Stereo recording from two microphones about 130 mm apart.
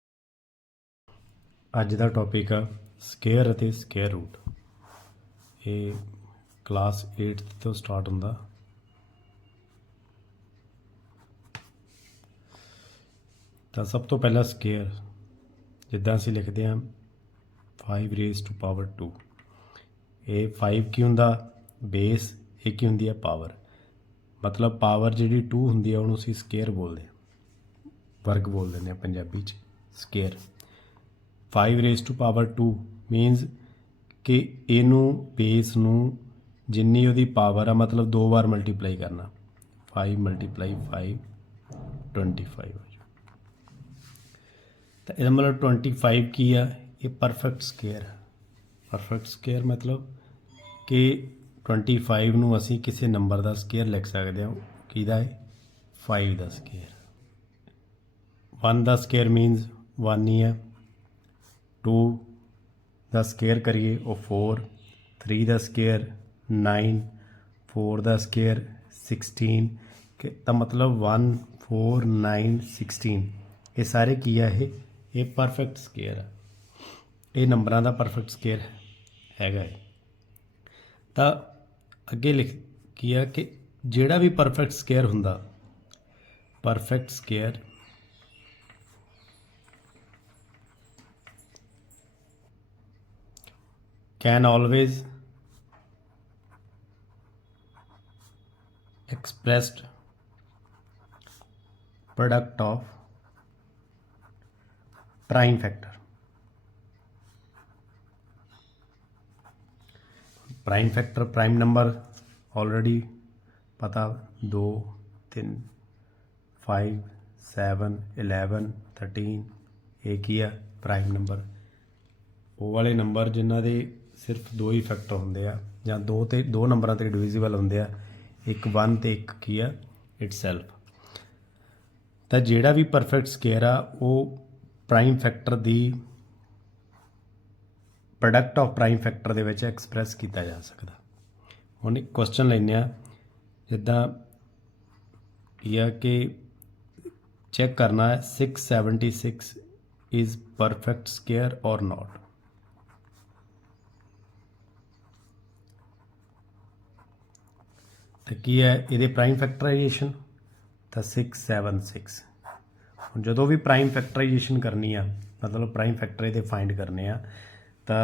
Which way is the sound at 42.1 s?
45° left (ahead or behind).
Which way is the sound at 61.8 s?
40° left (ahead or behind).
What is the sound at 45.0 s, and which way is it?
Speech, 45° left (ahead or behind).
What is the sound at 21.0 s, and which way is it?
A man's voice, 45° left (ahead or behind).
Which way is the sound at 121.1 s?
45° left (ahead or behind).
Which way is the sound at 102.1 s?
30° left (ahead or behind).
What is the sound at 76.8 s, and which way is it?
Gasp, 55° left (ahead or behind).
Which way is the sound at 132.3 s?
40° left (ahead or behind).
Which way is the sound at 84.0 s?
50° left (ahead or behind).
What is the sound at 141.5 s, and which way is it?
Speech, 50° left (ahead or behind).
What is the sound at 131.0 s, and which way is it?
Scissors, 30° left (ahead or behind).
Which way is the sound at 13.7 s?
45° left (ahead or behind).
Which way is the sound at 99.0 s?
40° left (ahead or behind).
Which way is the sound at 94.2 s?
45° left (ahead or behind).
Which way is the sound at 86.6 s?
50° left (ahead or behind).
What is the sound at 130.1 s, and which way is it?
Speech, 60° left (ahead or behind).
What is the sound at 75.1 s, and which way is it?
Speech, 45° left (ahead or behind).